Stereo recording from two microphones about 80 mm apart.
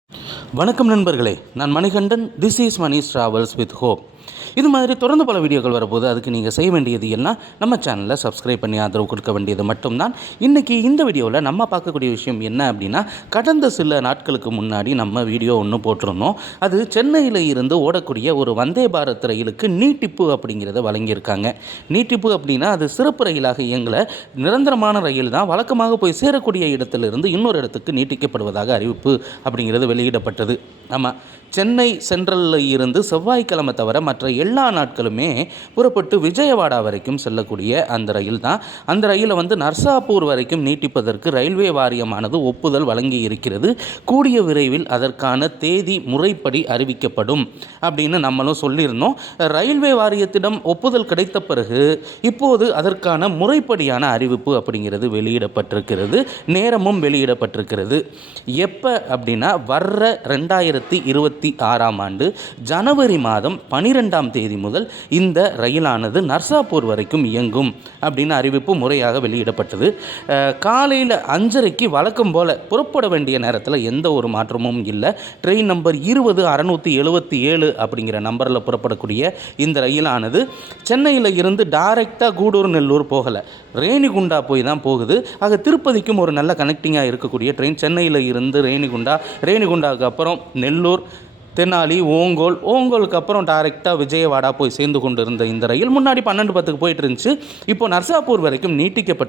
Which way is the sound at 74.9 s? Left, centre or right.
Right.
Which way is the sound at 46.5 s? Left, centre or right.
Right.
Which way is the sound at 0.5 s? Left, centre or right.
Right.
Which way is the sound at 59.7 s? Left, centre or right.
Right.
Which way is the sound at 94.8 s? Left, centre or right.
Right.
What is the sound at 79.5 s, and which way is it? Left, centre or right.
Speech, right.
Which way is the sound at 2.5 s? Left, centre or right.
Right.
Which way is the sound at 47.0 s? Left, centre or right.
Right.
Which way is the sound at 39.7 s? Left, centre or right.
Right.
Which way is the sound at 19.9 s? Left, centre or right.
Right.